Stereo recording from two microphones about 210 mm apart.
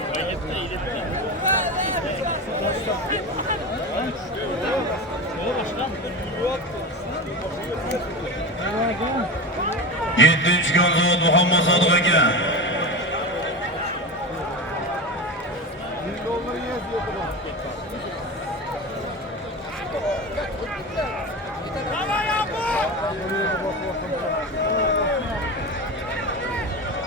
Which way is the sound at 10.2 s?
65° left (ahead or behind).